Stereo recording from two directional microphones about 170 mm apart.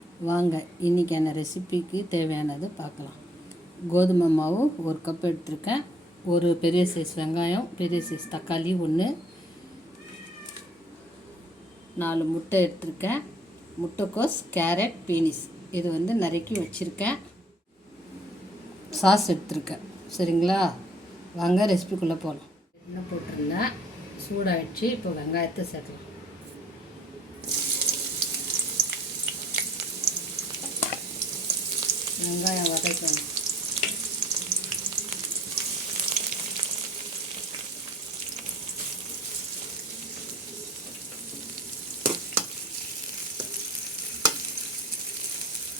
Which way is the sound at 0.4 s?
20° left (ahead or behind).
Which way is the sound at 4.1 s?
15° left (ahead or behind).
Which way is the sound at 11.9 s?
10° left (ahead or behind).